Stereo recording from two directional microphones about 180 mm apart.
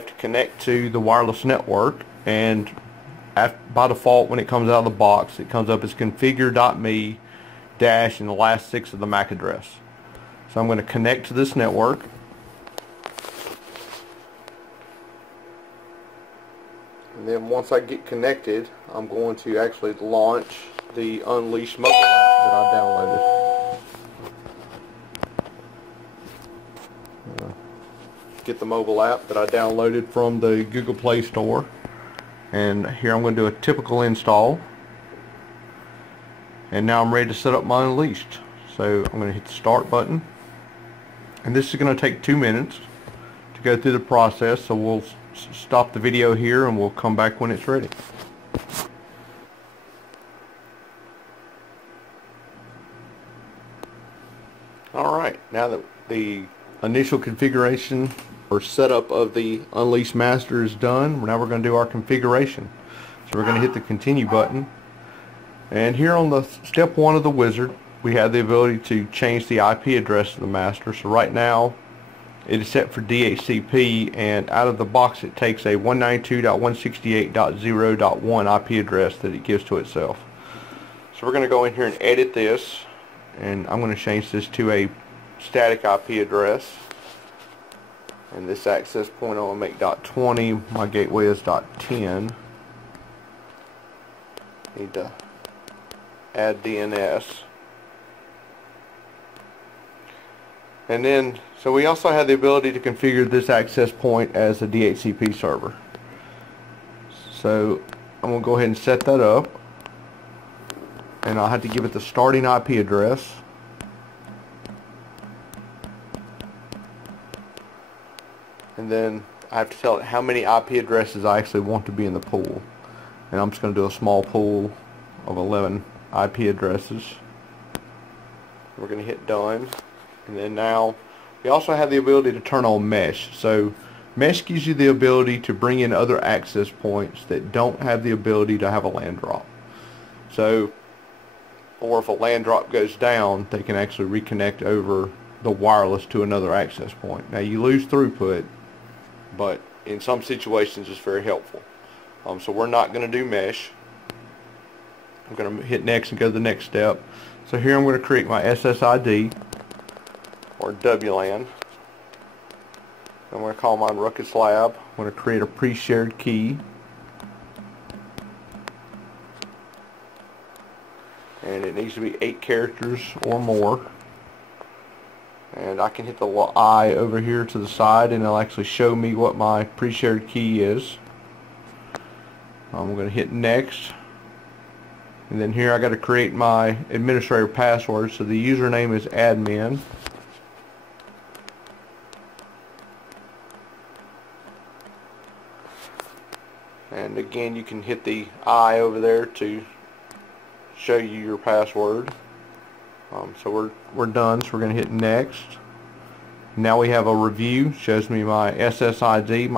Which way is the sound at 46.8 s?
Centre (ahead or behind).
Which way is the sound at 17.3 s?
5° right (ahead or behind).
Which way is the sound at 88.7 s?
10° right (ahead or behind).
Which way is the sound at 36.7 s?
5° right (ahead or behind).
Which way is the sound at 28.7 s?
5° right (ahead or behind).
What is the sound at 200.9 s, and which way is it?
Speech, 5° right (ahead or behind).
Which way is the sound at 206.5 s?
Centre (ahead or behind).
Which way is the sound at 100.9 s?
Centre (ahead or behind).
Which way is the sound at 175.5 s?
Centre (ahead or behind).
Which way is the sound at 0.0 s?
5° right (ahead or behind).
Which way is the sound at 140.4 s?
Centre (ahead or behind).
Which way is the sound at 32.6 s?
25° left (ahead or behind).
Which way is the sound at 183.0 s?
Centre (ahead or behind).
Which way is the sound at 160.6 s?
Centre (ahead or behind).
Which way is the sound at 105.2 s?
Centre (ahead or behind).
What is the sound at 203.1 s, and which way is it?
Speech, 5° left (ahead or behind).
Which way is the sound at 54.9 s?
Centre (ahead or behind).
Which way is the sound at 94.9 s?
Centre (ahead or behind).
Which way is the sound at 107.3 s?
Centre (ahead or behind).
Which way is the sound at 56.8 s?
Centre (ahead or behind).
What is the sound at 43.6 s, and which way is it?
Speech, 5° right (ahead or behind).